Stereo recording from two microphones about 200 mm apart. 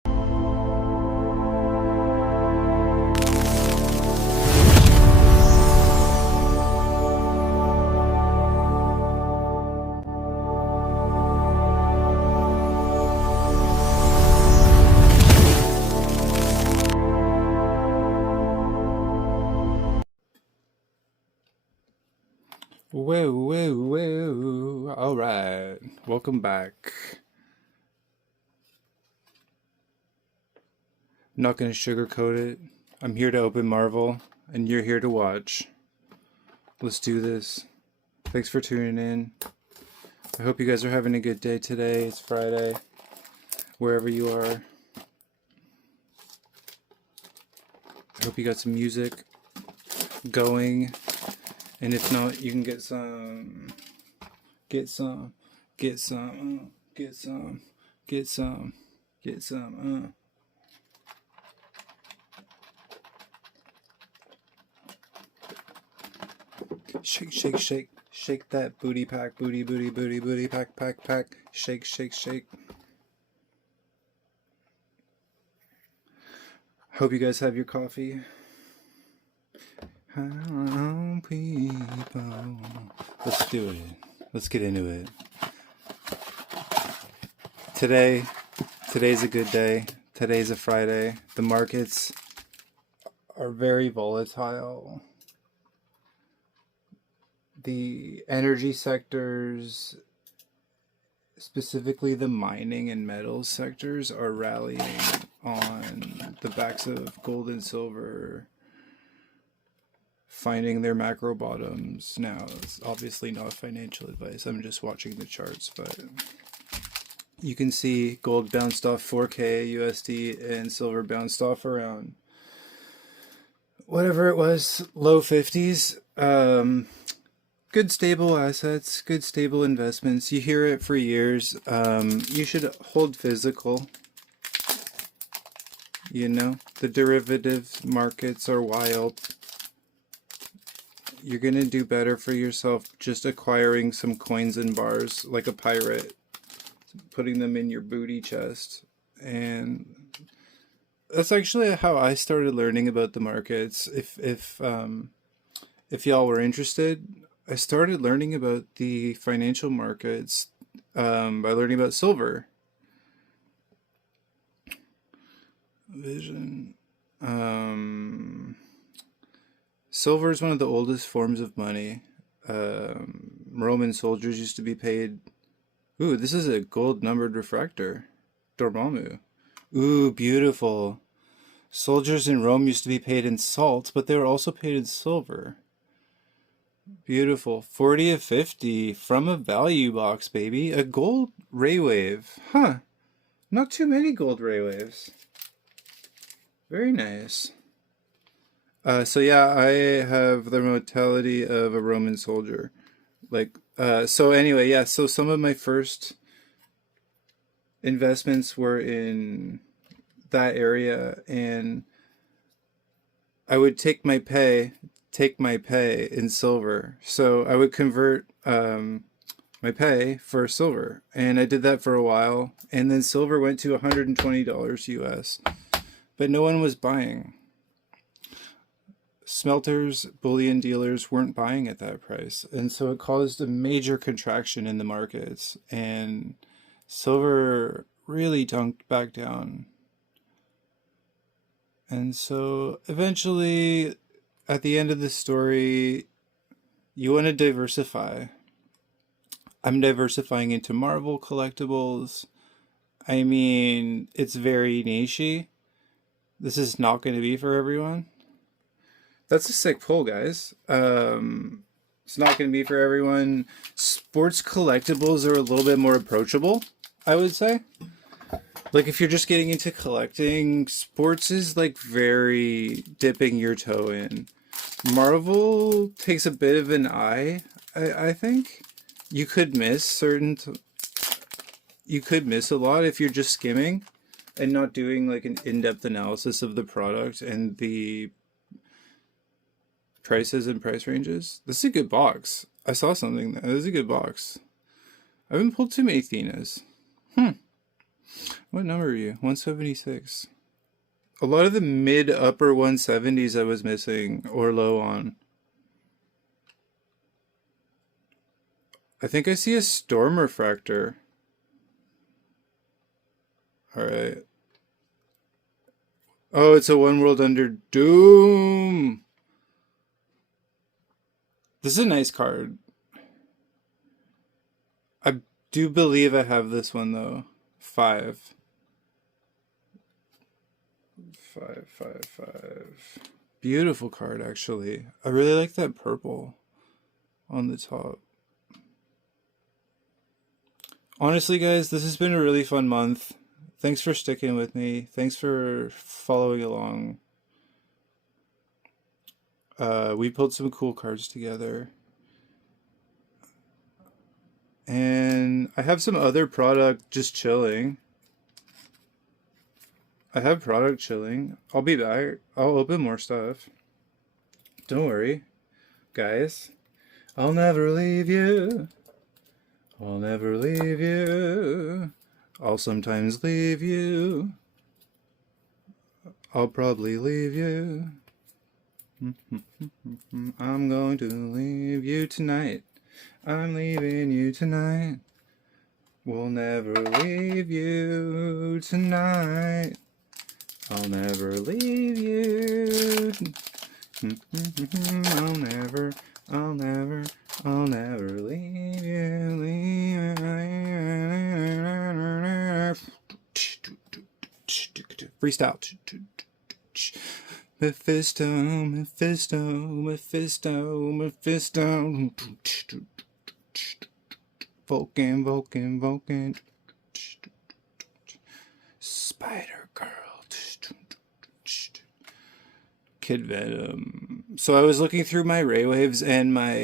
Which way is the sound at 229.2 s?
40° right (ahead or behind).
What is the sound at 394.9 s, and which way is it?
Mantra, 50° right (ahead or behind).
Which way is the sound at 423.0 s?
40° right (ahead or behind).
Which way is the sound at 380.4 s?
55° right (ahead or behind).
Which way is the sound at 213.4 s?
45° right (ahead or behind).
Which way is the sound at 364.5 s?
60° right (ahead or behind).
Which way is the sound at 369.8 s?
65° right (ahead or behind).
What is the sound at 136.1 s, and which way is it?
Speech, 45° right (ahead or behind).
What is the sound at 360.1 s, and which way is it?
Speech, 45° right (ahead or behind).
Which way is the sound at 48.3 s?
55° right (ahead or behind).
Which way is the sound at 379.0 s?
50° right (ahead or behind).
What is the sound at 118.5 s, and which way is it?
Speech, 50° right (ahead or behind).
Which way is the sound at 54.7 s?
30° right (ahead or behind).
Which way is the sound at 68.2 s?
50° right (ahead or behind).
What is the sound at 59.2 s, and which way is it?
Speech, 55° right (ahead or behind).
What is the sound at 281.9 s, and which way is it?
Speech, 50° right (ahead or behind).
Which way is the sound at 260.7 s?
55° right (ahead or behind).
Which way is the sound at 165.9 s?
40° right (ahead or behind).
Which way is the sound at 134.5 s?
10° right (ahead or behind).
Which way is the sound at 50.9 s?
30° right (ahead or behind).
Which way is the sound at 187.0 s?
45° right (ahead or behind).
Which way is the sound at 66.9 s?
45° right (ahead or behind).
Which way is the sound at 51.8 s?
45° right (ahead or behind).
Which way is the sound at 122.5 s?
20° right (ahead or behind).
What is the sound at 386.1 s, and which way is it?
Speech, 55° right (ahead or behind).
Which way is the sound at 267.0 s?
30° right (ahead or behind).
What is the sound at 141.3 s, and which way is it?
Speech, 50° right (ahead or behind).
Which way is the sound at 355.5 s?
45° right (ahead or behind).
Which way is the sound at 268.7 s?
65° right (ahead or behind).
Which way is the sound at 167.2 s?
50° right (ahead or behind).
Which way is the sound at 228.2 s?
40° right (ahead or behind).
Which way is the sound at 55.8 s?
40° right (ahead or behind).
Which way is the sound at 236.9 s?
35° right (ahead or behind).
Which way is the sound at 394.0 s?
55° right (ahead or behind).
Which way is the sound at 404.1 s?
35° right (ahead or behind).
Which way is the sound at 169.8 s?
50° right (ahead or behind).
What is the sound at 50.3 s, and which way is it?
Speech, 50° right (ahead or behind).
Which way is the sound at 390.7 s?
50° right (ahead or behind).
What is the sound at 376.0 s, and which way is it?
Speech, 45° right (ahead or behind).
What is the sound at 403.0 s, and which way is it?
Beatboxing, 50° right (ahead or behind).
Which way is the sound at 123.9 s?
20° right (ahead or behind).